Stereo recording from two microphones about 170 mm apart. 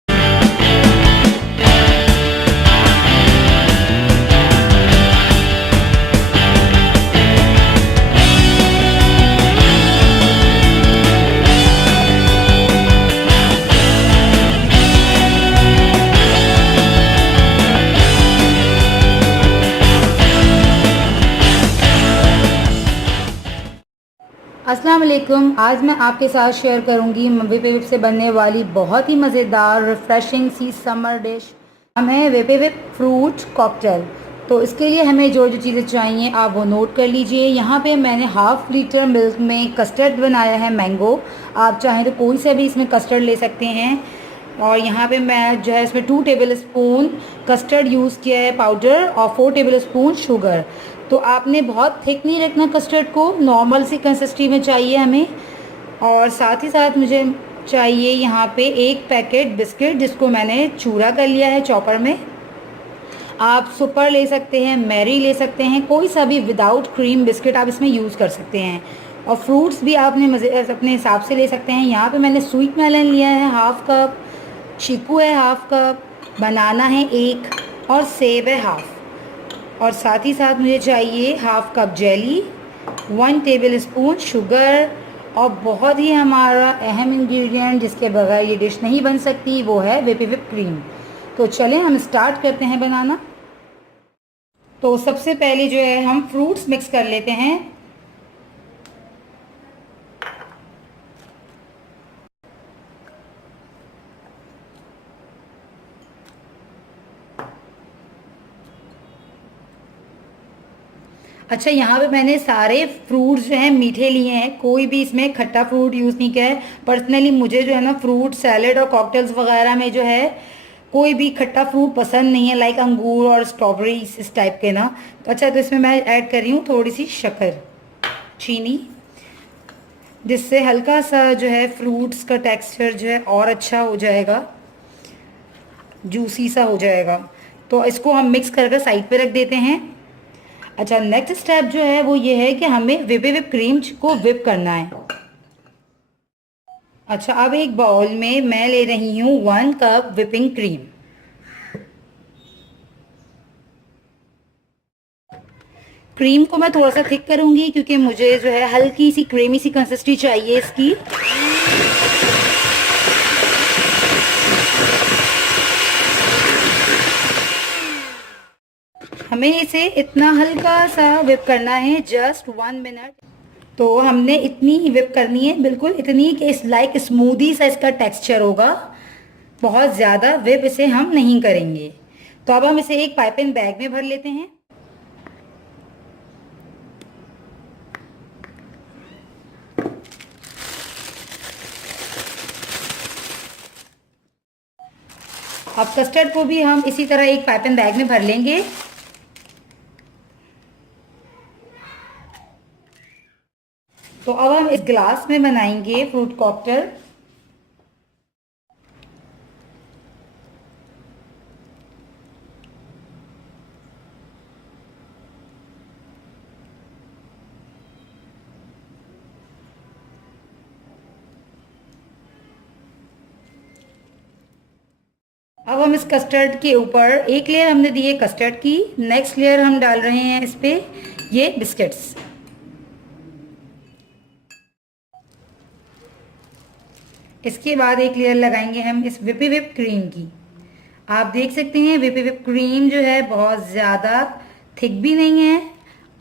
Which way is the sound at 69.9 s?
35° right (ahead or behind).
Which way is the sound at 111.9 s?
60° right (ahead or behind).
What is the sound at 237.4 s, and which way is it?
Speech, 65° right (ahead or behind).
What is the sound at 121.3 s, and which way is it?
A woman's voice, 50° right (ahead or behind).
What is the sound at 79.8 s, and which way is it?
A woman's voice, 45° right (ahead or behind).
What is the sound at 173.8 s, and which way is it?
A woman's voice, 50° right (ahead or behind).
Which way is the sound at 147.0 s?
50° right (ahead or behind).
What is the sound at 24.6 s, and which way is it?
A woman's voice, 20° right (ahead or behind).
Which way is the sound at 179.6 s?
55° right (ahead or behind).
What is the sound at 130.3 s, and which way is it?
A woman's voice, 55° right (ahead or behind).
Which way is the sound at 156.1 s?
45° right (ahead or behind).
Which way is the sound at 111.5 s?
55° right (ahead or behind).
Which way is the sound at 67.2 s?
35° right (ahead or behind).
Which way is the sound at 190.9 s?
Centre (ahead or behind).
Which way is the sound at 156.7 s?
45° right (ahead or behind).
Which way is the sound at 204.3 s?
50° right (ahead or behind).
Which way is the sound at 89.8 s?
25° right (ahead or behind).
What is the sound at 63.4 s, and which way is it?
A woman's voice, 35° right (ahead or behind).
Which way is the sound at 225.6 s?
50° right (ahead or behind).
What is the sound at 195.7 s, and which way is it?
A woman's voice, 45° right (ahead or behind).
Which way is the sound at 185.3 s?
Centre (ahead or behind).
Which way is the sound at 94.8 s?
35° right (ahead or behind).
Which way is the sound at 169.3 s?
55° right (ahead or behind).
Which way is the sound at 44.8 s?
40° right (ahead or behind).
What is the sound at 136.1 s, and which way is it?
A woman's voice, 55° right (ahead or behind).